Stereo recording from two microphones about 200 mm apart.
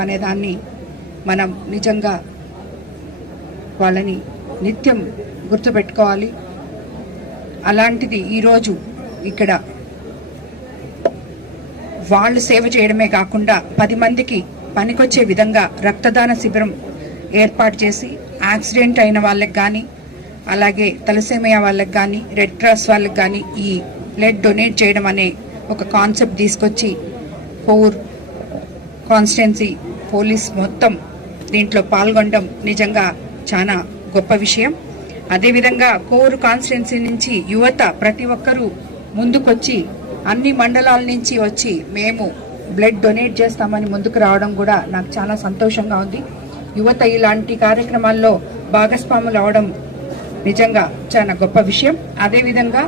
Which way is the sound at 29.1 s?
55° right (ahead or behind).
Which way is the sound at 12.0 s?
55° right (ahead or behind).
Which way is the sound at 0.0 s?
55° right (ahead or behind).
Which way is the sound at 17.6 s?
55° right (ahead or behind).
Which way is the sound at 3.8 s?
55° right (ahead or behind).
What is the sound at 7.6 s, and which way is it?
A woman's voice, 55° right (ahead or behind).